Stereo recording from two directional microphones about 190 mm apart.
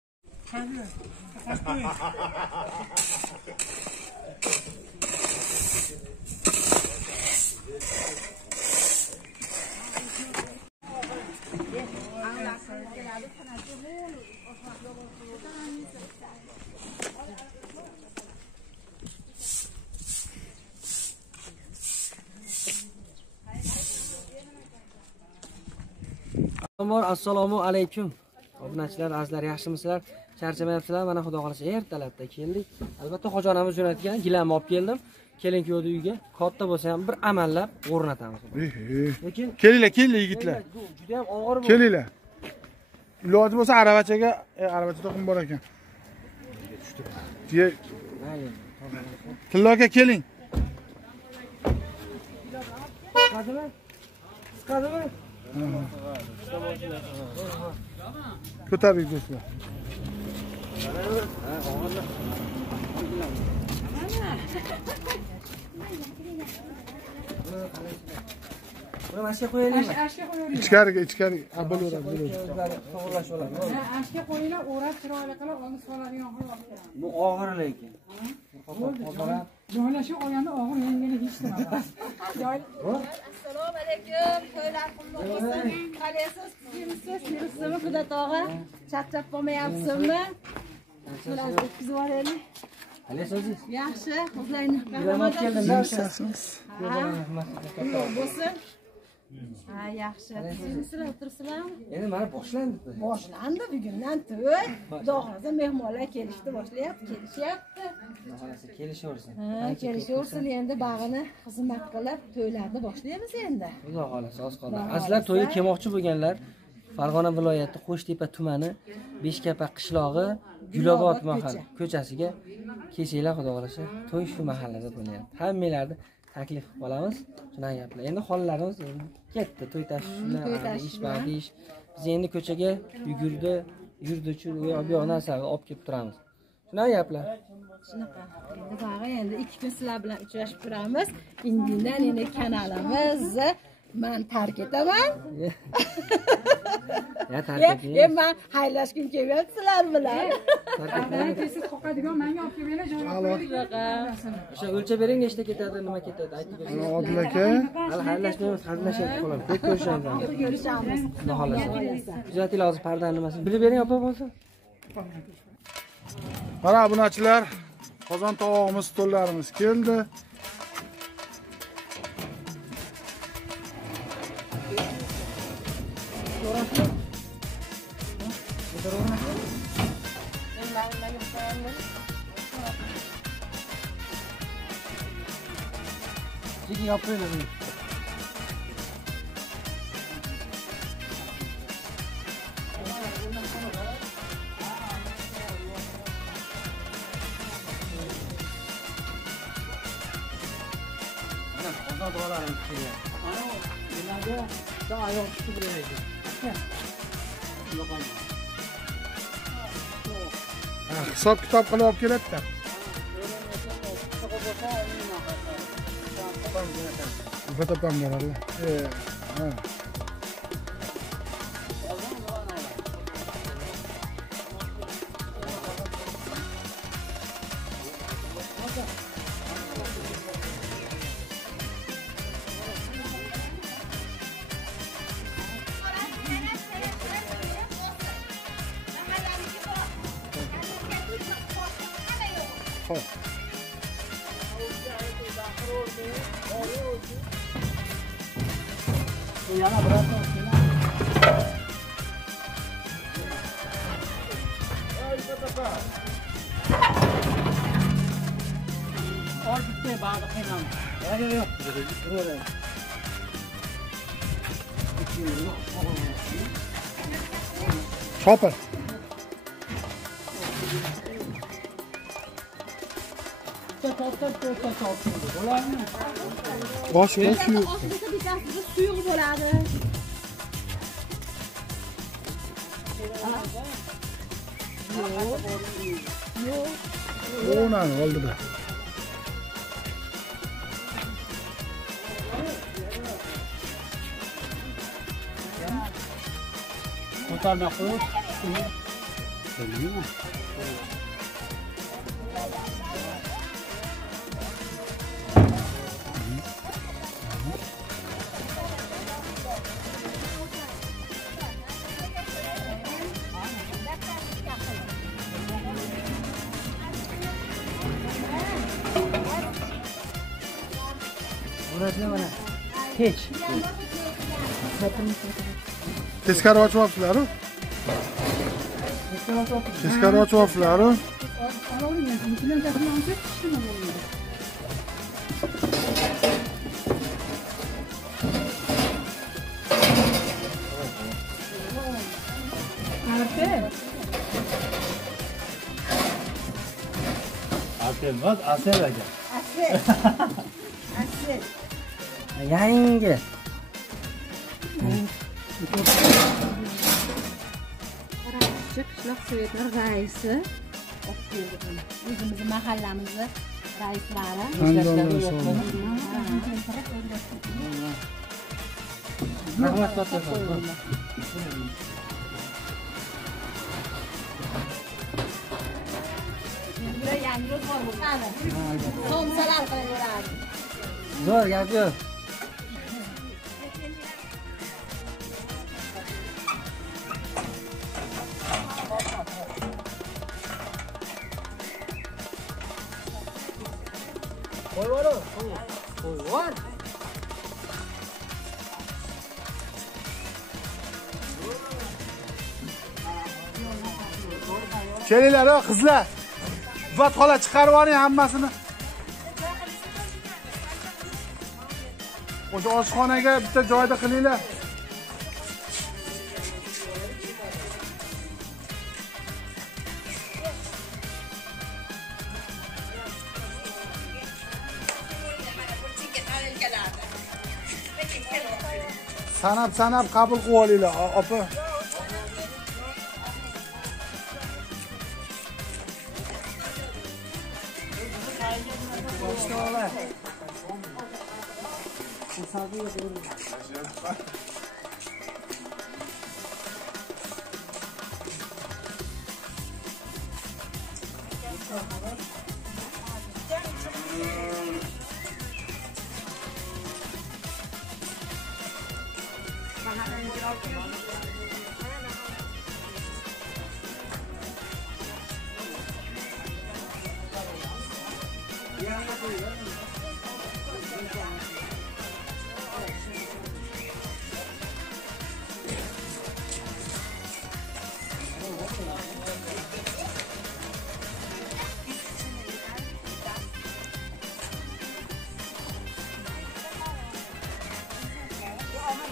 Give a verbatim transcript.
Assalomu alaykum. Obunachilar, azizlar, yaxshimisizlar? Charchamayapsizlar? Mana xudo xolasa ertalabda keldik. Albatta xo'jonamiz jo'natgan gilamni olib keldim. Keling ko'ydi uyga. Katta bo'lsa ham bir amallab o'rnatamiz. Lekin kelinglar, kelinglar yigitlar. Juda ham og'ir bu. Kelinglar. Iloji bo'lsa aravachaga, aravacha to'qim bor ekan. Tushdi. Tilla aka keling. Qadimi? Qadimi? Ko'taring do'stlar. Buni mashqa qo'yaylikmi? Ashga qo'yaylik. Ichkariga, ichkariga abul o'rab, to'g'irlash oladi. Ashga qo'yinglar, o'rab chiroyli qilib, uni soladigan qilib olib. Bu og'ir lekin. Joylashuv olganda og'ir yengillik hech nima emas. Assalomu alaykum. To'ylar qulluq bo'lsin. Qalaysiz, sizmisiz, yuribsizmi Xudo tog'a? Charchab qolmayapsizmi? Biraz o'tkazib yuboraylik. Qalaysiz? Yaxshi, qizlarni rahmat keldim. Yaxshisiz. Qulluq bo'lsin. Ha, yaxshi. Sizlar o'tirsizlarmi? Endi mana boshlandi. Boshlandi bugundan to'y. Xudo xolasa mehmonlar kelishdi, boshlayapti, kelishyapti. Xudo xolasa kelishaversin. Ha, kelishaversin endi bag'ini xizmat qilib to'ylarni boshlaymiz endi. Xudo xolasa oz qoldi. Azizlar to'yga kelmoqchi bo'lganlar, Farg'ona viloyati Qo'shtepa tumani Beshkapa qishlog'i Gulobod mahalla ko'chasiga kelsanglar, xudo xolasa to'y shu mahallada bo'lyapti. Hammalarni taklif qilib qolamiz. Shunday gaplar. Endi xonlarimiz ketdi. To'y tashvishlar, ish badish. Biz endi ko'chaga yugurdi, yurdi-chu, u yoq narsalarni olib kelib turamiz. Shunday gaplar. Shunaqa. Endi bag'i endi ikki kun sizlar bilan uchrashib turamiz. Indindan endi kanalimizni men tark etaman. Ya tark eting. Men men haylashkim kelyapti sizlar bilan. Siz qo'qadigan menga olib kelinglar, joy. O'sha o'lchab bering, nechta ketadi, nima ketadi, aytib bering. Odil aka, hali haylashmaymiz, hazillashib qolamiz. Ko'p ko'rishamiz. Ko'rishamiz. Xudo xolasa. Kuzatinglar hozir pardani nimasini bilib bering, opa bo'lsa. Mana obunachilar, qozon tovog'imiz, stollarimiz keldi. Jigi yapıyorlar bunu. Ana, o da dolar alıyor. Ana, bunlarda daha yok tutu buraya gidiyor. Yok ama. Hisob kitob qilib olib keladi-da. Fotopan beradi. E, ha. Yana bırakma. और कितने बाद अपने नाम अरे अरे Chopper. Was wil je? Oh, no, hold it. Botar na frente. Hiç. Teskari ochyapsizlar-ku? Teskari ochyapsizlar-ku? Asel emas, Asel aka. Asel. Asel. Yangi. Qishloq sovetlar raisi. O'zimizni mahallamizni raislari. Rahmat katta. Yangi bor bo'ladi. Somsalar qilaveradi. Zo'r gap yo'q. Qo'y var, qo'y var. Kelinglar, qizlar. Vat xola chiqarib oling hammasini. O'sha oshxonaga bitta joyda qilinglar. Sanab sanab qabul qilib olinglar, opa.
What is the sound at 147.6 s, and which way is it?
A woman's voice, 15° left (ahead or behind).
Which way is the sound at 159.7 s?
5° right (ahead or behind).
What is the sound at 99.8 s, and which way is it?
A woman's voice, 10° right (ahead or behind).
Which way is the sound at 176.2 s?
Centre (ahead or behind).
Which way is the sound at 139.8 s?
5° left (ahead or behind).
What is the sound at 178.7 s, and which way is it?
Music, centre (ahead or behind).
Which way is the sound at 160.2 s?
10° left (ahead or behind).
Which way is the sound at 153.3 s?
5° left (ahead or behind).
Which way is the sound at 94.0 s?
20° left (ahead or behind).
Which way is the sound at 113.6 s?
10° left (ahead or behind).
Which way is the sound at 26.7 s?
Centre (ahead or behind).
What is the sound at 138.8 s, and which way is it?
Speech, 15° left (ahead or behind).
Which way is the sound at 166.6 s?
Centre (ahead or behind).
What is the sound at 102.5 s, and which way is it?
A woman's voice, 5° left (ahead or behind).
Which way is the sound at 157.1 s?
5° left (ahead or behind).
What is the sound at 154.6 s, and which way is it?
A man's voice, 5° right (ahead or behind).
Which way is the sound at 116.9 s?
Centre (ahead or behind).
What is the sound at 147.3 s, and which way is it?
Speech, 10° right (ahead or behind).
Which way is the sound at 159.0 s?
10° left (ahead or behind).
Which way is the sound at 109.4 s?
5° left (ahead or behind).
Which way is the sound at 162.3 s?
5° right (ahead or behind).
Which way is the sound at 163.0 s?
Centre (ahead or behind).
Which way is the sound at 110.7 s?
20° left (ahead or behind).